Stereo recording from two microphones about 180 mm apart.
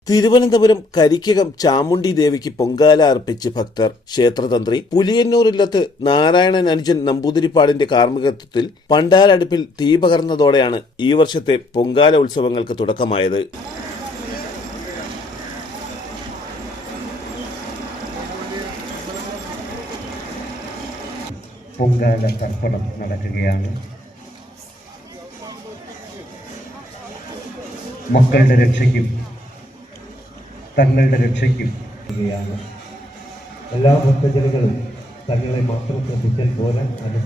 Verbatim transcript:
തിരുവനന്തപുരം കരിക്കകം ചാമുണ്ഡി ദേവിക്ക് പൊങ്കാല അർപ്പിച്ച് ഭക്തർ. ക്ഷേത്രതന്ത്രി പുലിയന്നൂരില്ലത്ത് നാരായണൻ അനുജൻ നമ്പൂതിരിപ്പാടിന്റെ കാർമ്മികത്വത്തിൽ പണ്ടാരടുപ്പിൽ തീ പകർന്നതോടെയാണ് ഈ വർഷത്തെ പൊങ്കാല ഉത്സവങ്ങൾക്ക് തുടക്കമായത്. പൊങ്കാല തർപ്പണം നടക്കുകയാണ്. മക്കളുടെ രക്ഷയ്ക്കും തങ്ങളുടെ രക്ഷയ്ക്കും എല്ലാ ഭക്തജനങ്ങളും തങ്ങളെ മാത്രം ശ്രദ്ധിച്ചാൽ പോരാ.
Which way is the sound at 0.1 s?
20° left (ahead or behind).